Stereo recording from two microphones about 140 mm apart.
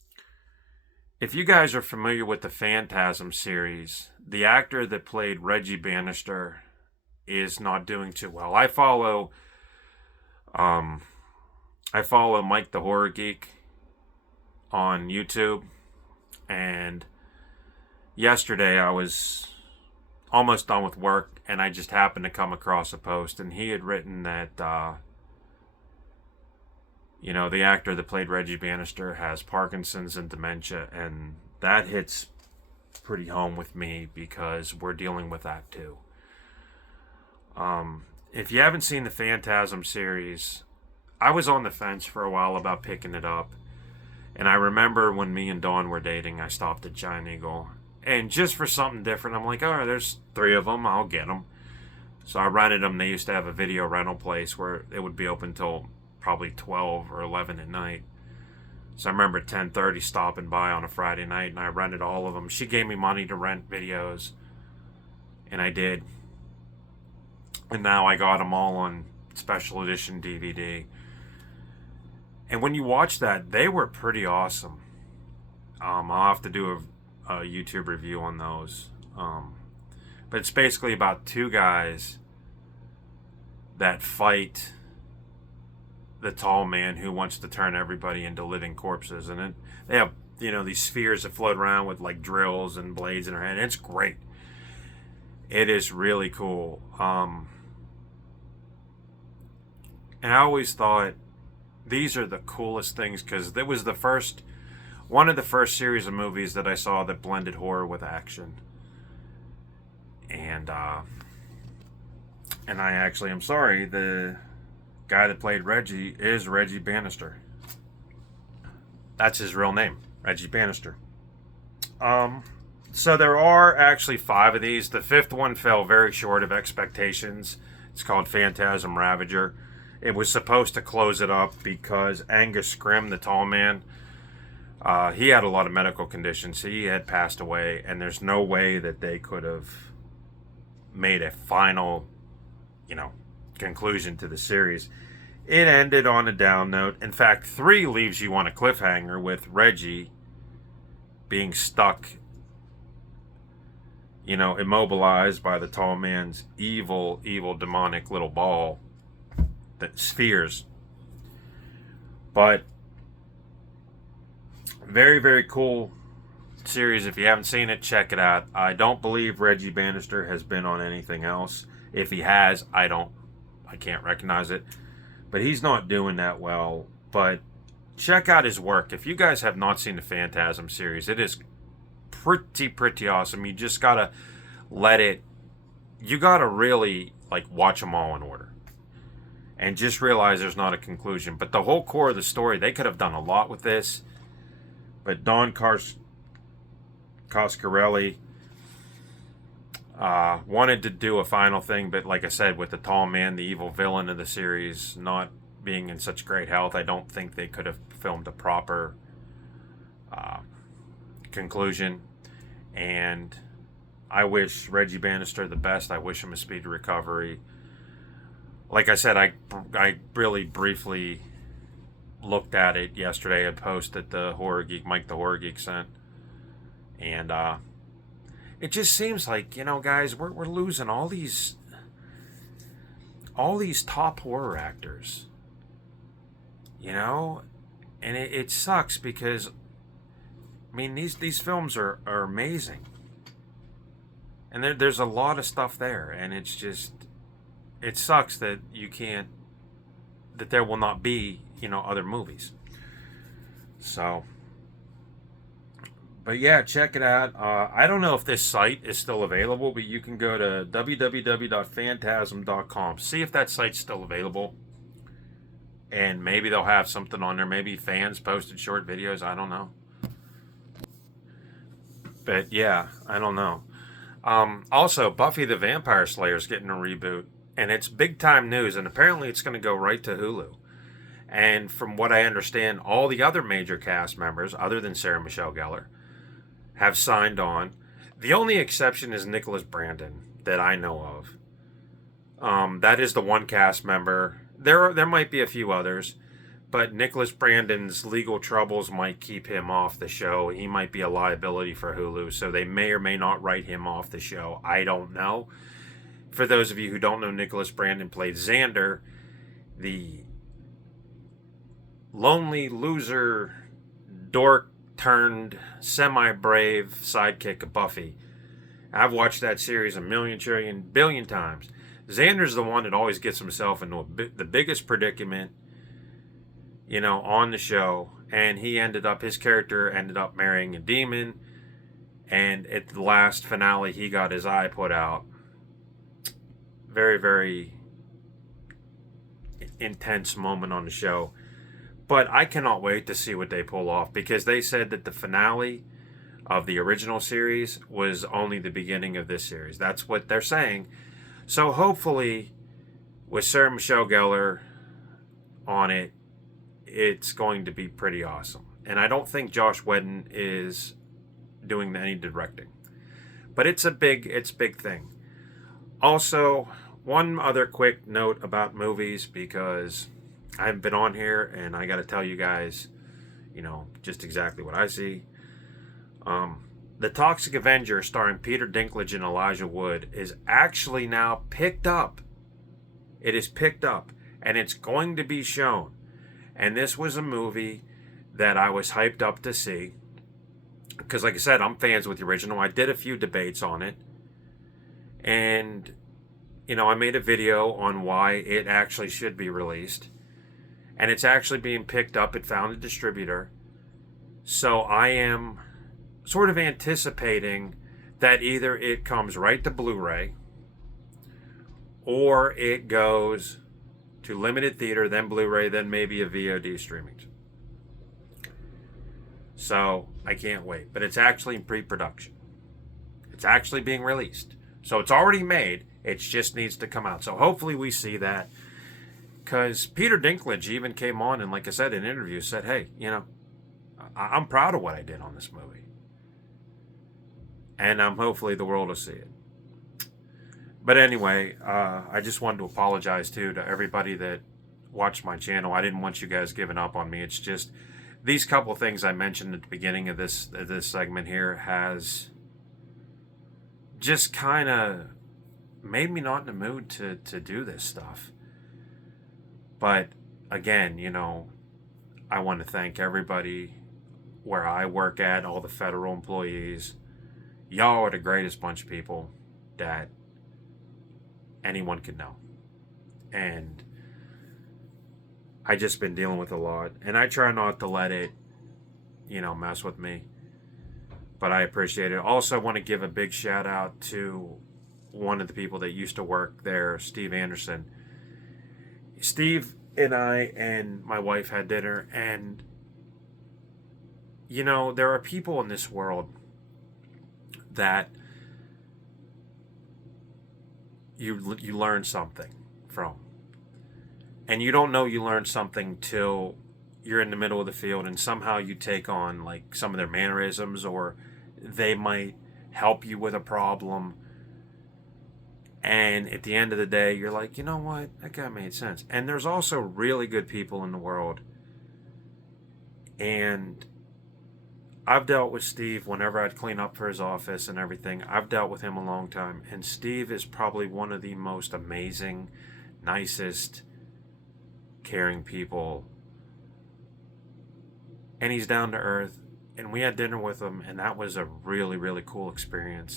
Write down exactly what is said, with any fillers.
If you guys are familiar with the Phantasm series, the actor that played Reggie Bannister is not doing too well. I follow, um, I follow Mike the Horror Geek on YouTube, and yesterday I was almost done with work, and I just happened to come across a post, and he had written that, uh, you know, the actor that played Reggie Bannister has Parkinson's and dementia, and that hits pretty home with me because we're dealing with that too. Um, if you haven't seen the Phantasm series, I was on the fence for a while about picking it up, and I remember when me and Dawn were dating, I stopped at Giant Eagle, and just for something different, I'm like, all right, there's three of them, I'll get them. So I rented them. They used to have a video rental place where it would be open till probably twelve or eleven at night. So I remember ten thirty stopping by on a Friday night, and I rented all of them. She gave me money to rent videos, and I did. And now I got them all on special edition D V D. And when you watch that, they were pretty awesome. Um, I'll have to do a, a YouTube review on those. Um, but it's basically about two guys that fight the tall man who wants to turn everybody into living corpses, and it, they have, you know, these spheres that float around with like drills and blades in their hand. It's great. It is really cool. Um, and I always thought these are the coolest things because it was the first, one of the first series of movies that I saw that blended horror with action. And uh, and I actually, I'm sorry, the guy that played Reggie is Reggie Bannister. That's his real name, Reggie Bannister. Um, so there are actually five of these. The fifth one fell very short of expectations. It's called Phantasm Ravager. It was supposed to close it up because Angus Scrimm, the tall man, uh, he had a lot of medical conditions. He had passed away, and there's no way that they could have made a final, you know, conclusion to the series. It ended on a down note. In fact, three leaves you on a cliffhanger with Reggie being stuck, you know, immobilized by the tall man's evil, evil, demonic little ball, that spheres. But very, very cool series. If you haven't seen it, check it out. I don't believe Reggie Bannister has been on anything else. If he has, I don't I can't recognize it, but he's not doing that well. But check out his work. If you guys have not seen the Phantasm series, it is pretty, pretty awesome. You just gotta let it, you gotta really like watch them all in order and just realize there's not a conclusion. But the whole core of the story, they could have done a lot with this, but Don Cars- Coscarelli Uh, wanted to do a final thing, but like I said, with the tall man, the evil villain of the series, not being in such great health, I don't think they could have filmed a proper uh, conclusion. And I wish Reggie Bannister the best. I wish him a speedy recovery. Like I said, I, I really briefly looked at it yesterday, a post that the Horror Geek, Mike the Horror Geek sent. And, uh, it just seems like, you know, guys, we're we're losing all these all these top horror actors. You know? And it, it sucks because, I mean, these, these films are, are amazing. And there there's a lot of stuff there, and it's just, it sucks that you can't, that there will not be, you know, other movies. So, but yeah, check it out. Uh, I don't know if this site is still available, but you can go to w w w dot phantasm dot com. See if that site's still available. And maybe they'll have something on there. Maybe fans posted short videos. I don't know. But yeah, I don't know. Um, also, Buffy the Vampire Slayer is getting a reboot. And it's big time news. And apparently it's going to go right to Hulu. And from what I understand, all the other major cast members, other than Sarah Michelle Gellar, have signed on. The only exception is Nicholas Brandon that I know of. Um, that is the one cast member. There are, there might be a few others, but Nicholas Brandon's legal troubles might keep him off the show. He might be a liability for Hulu, so they may or may not write him off the show. I don't know. For those of you who don't know, Nicholas Brandon played Xander, the lonely loser, dork turned semi-brave sidekick of Buffy. I've watched that series a million, trillion, billion times. Xander's the one that always gets himself into a bi- the biggest predicament, you know, on the show. And he ended up, his character ended up marrying a demon. And at the last finale, he got his eye put out. Very, very intense moment on the show. But I cannot wait to see what they pull off, because they said that the finale of the original series was only the beginning of this series. That's what they're saying. So hopefully, with Sarah Michelle Gellar on it, it's going to be pretty awesome. And I don't think Josh Whedon is doing any directing. But it's a big, it's a big thing. Also, one other quick note about movies, because I've been on here and I got to tell you guys, you know, just exactly what I see. Um, the Toxic Avenger, starring Peter Dinklage and Elijah Wood, is actually now picked up. It is picked up and it's going to be shown. And this was a movie that I was hyped up to see, because like I said, I'm fans with the original. I did a few debates on it. And, you know, I made a video on why it actually should be released. And it's actually being picked up. It found a distributor. So I am sort of anticipating that either it comes right to Blu-ray, or it goes to limited theater, then Blu-ray, then maybe a V O D streaming. So I can't wait. But it's actually in pre-production. It's actually being released. So it's already made. It just needs to come out. So hopefully we see that. Because Peter Dinklage even came on and, like I said in an interview, said, hey, you know, I'm proud of what I did on this movie. And um, hopefully the world will see it. But anyway, uh, I just wanted to apologize, too, to everybody that watched my channel. I didn't want you guys giving up on me. It's just these couple of things I mentioned at the beginning of this, of this segment here has just kind of made me not in the mood to, to do this stuff. But again, you know, I want to thank everybody where I work at, all the federal employees. Y'all are the greatest bunch of people that anyone could know. And I just been dealing with a lot. And I try not to let it, you know, mess with me. But I appreciate it. Also, I want to give a big shout out to one of the people that used to work there, Steve Anderson. Steve and I and my wife had dinner, and you know, there are people in this world that you you learn something from, and you don't know you learned something till you're in the middle of the field, and somehow you take on like some of their mannerisms, or they might help you with a problem. And at the end of the day, you're like, you know what? That guy made sense. And there's also really good people in the world. And I've dealt with Steve whenever I'd clean up for his office and everything. I've dealt with him a long time. And Steve is probably one of the most amazing, nicest, caring people. And he's down to earth. And we had dinner with him. And that was a really, really cool experience.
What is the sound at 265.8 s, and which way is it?
Speech, 20° right (ahead or behind).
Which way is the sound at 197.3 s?
25° right (ahead or behind).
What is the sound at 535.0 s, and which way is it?
Speech, 15° right (ahead or behind).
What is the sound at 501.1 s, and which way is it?
Speech, 15° right (ahead or behind).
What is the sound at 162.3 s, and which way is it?
Speech, 20° right (ahead or behind).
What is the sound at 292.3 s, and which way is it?
Speech, 15° right (ahead or behind).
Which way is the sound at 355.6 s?
15° right (ahead or behind).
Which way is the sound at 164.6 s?
25° right (ahead or behind).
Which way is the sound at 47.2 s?
15° right (ahead or behind).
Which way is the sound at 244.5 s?
15° right (ahead or behind).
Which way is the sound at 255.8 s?
25° right (ahead or behind).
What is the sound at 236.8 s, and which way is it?
Speech, 15° right (ahead or behind).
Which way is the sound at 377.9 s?
15° right (ahead or behind).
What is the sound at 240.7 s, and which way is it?
Speech, 20° right (ahead or behind).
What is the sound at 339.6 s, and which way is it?
Speech, 15° right (ahead or behind).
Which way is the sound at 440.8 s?
15° right (ahead or behind).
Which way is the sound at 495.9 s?
15° right (ahead or behind).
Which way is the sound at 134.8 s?
15° right (ahead or behind).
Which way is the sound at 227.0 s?
15° right (ahead or behind).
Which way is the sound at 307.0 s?
10° right (ahead or behind).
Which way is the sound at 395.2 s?
15° right (ahead or behind).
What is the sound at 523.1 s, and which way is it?
Speech, 15° right (ahead or behind).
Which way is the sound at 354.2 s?
15° right (ahead or behind).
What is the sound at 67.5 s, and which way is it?
Speech, 15° right (ahead or behind).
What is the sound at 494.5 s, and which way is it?
Speech, 15° right (ahead or behind).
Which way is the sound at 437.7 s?
15° right (ahead or behind).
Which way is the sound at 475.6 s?
15° right (ahead or behind).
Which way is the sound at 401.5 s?
15° right (ahead or behind).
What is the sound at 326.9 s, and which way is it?
Speech, 15° right (ahead or behind).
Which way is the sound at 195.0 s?
25° right (ahead or behind).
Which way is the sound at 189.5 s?
20° right (ahead or behind).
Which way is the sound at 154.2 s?
20° right (ahead or behind).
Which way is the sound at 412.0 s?
15° right (ahead or behind).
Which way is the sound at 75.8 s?
15° right (ahead or behind).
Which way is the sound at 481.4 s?
15° right (ahead or behind).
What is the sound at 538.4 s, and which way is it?
Speech, 15° right (ahead or behind).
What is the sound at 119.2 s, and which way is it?
Speech, 10° right (ahead or behind).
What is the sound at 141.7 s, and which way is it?
Speech, 15° right (ahead or behind).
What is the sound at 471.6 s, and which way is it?
Speech, 15° right (ahead or behind).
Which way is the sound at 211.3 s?
15° right (ahead or behind).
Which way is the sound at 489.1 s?
15° right (ahead or behind).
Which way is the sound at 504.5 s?
15° right (ahead or behind).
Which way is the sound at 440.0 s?
15° right (ahead or behind).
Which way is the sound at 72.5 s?
15° right (ahead or behind).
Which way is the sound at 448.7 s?
15° right (ahead or behind).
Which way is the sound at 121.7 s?
25° right (ahead or behind).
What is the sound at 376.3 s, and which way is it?
Speech, 15° right (ahead or behind).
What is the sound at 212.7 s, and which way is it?
Speech, 15° right (ahead or behind).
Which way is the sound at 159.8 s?
15° right (ahead or behind).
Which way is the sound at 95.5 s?
15° right (ahead or behind).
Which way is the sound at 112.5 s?
20° right (ahead or behind).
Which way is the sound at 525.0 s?
15° right (ahead or behind).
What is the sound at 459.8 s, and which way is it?
Speech, 15° right (ahead or behind).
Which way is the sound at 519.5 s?
15° right (ahead or behind).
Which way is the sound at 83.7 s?
15° right (ahead or behind).